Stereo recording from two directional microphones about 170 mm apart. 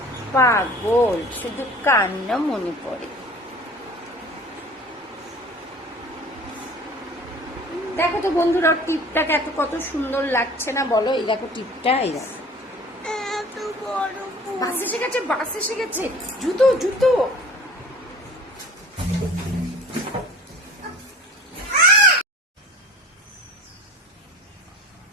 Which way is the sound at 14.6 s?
10° left (ahead or behind).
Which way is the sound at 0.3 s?
15° left (ahead or behind).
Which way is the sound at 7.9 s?
15° left (ahead or behind).